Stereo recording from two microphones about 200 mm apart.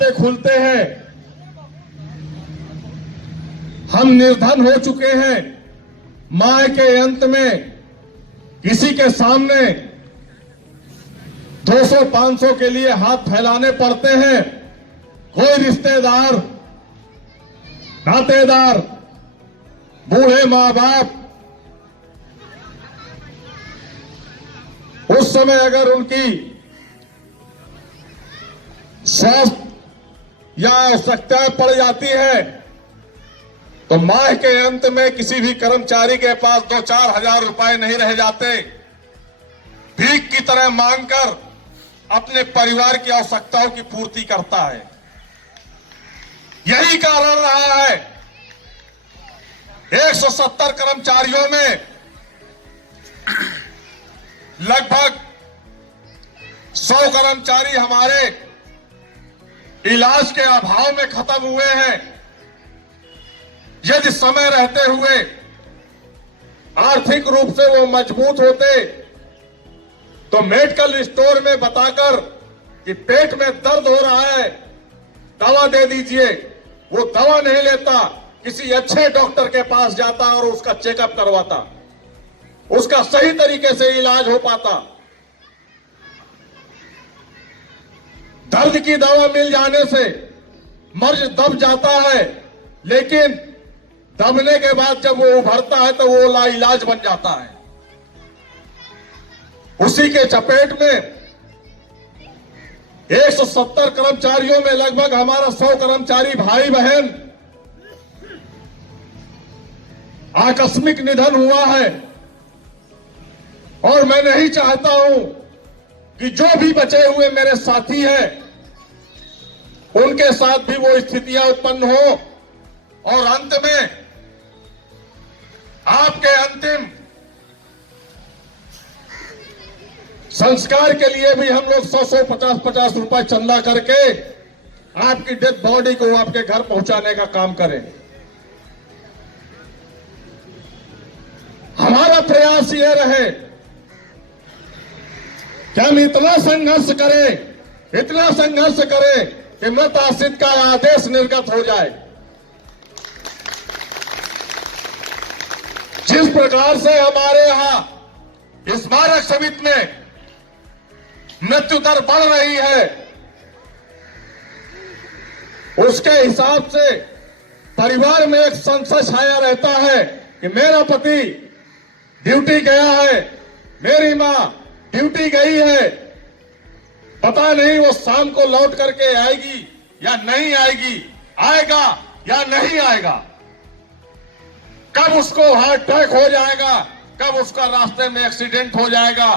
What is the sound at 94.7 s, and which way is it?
A man's voice, 55° right (ahead or behind).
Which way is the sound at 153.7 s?
25° left (ahead or behind).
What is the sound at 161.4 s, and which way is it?
A man's voice, 55° right (ahead or behind).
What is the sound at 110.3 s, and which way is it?
A man's voice, 55° right (ahead or behind).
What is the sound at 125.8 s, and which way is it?
A man's voice, 55° right (ahead or behind).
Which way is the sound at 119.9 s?
50° right (ahead or behind).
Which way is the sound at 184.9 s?
50° right (ahead or behind).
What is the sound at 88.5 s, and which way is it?
A man's voice, 55° right (ahead or behind).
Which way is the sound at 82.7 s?
55° right (ahead or behind).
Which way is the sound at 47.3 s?
55° right (ahead or behind).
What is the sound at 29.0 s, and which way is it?
A man's voice, 55° right (ahead or behind).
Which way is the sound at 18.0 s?
55° right (ahead or behind).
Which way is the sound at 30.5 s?
60° right (ahead or behind).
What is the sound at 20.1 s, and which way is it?
A man's voice, 55° right (ahead or behind).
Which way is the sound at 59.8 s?
55° right (ahead or behind).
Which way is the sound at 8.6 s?
55° right (ahead or behind).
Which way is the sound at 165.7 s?
55° right (ahead or behind).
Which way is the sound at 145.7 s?
45° right (ahead or behind).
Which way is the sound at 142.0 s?
55° right (ahead or behind).